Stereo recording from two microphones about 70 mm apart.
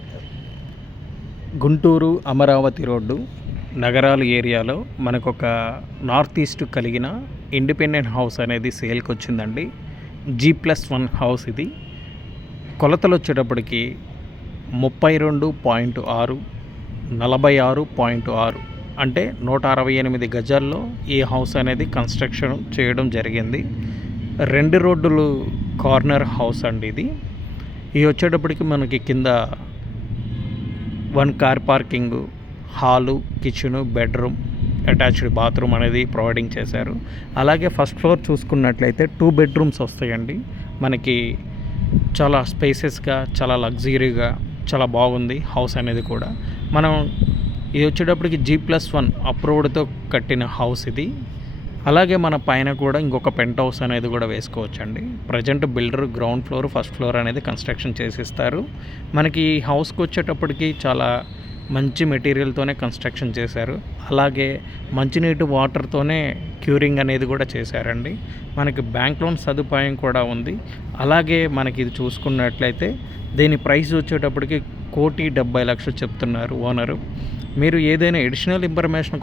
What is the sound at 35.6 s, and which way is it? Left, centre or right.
Speech, centre.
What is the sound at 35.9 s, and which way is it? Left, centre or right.
A man's voice, centre.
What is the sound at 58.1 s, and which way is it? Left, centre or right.
Speech, left.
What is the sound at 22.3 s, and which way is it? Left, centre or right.
Speech, centre.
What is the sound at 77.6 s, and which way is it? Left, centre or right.
Speech, left.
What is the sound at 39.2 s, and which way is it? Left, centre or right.
Speech, left.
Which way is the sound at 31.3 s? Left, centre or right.
Left.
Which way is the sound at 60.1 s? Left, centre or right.
Centre.